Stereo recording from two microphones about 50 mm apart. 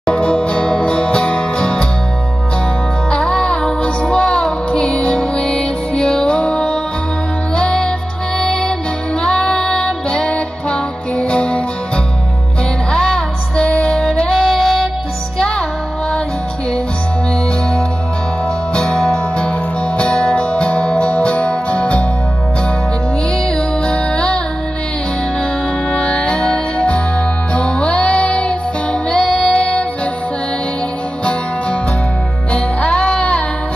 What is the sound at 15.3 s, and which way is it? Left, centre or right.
Music, centre.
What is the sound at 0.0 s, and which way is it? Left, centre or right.
Music, centre.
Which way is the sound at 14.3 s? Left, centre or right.
Centre.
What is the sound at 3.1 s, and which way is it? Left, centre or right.
Music, centre.